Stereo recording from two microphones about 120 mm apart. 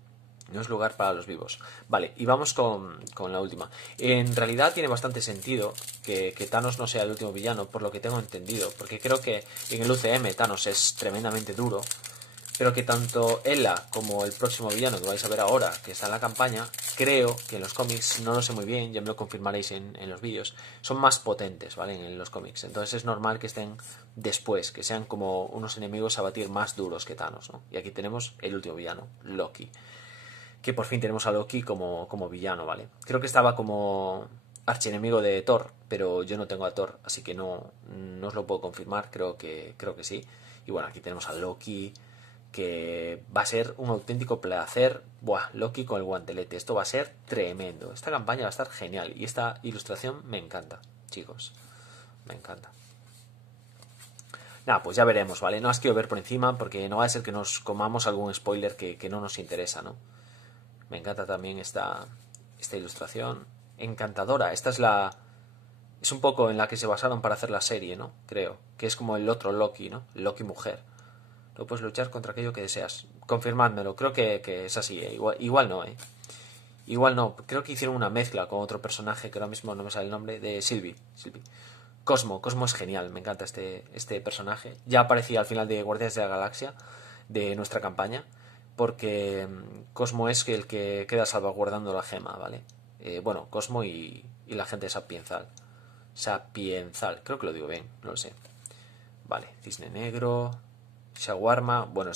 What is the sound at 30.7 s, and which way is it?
Speech, 25° left (ahead or behind).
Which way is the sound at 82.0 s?
30° left (ahead or behind).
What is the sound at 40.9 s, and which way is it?
Speech, 30° left (ahead or behind).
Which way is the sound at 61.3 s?
30° left (ahead or behind).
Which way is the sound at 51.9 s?
30° left (ahead or behind).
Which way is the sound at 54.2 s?
25° left (ahead or behind).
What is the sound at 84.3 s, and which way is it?
Speech, 45° left (ahead or behind).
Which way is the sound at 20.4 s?
40° left (ahead or behind).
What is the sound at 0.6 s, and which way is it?
Speech, 30° left (ahead or behind).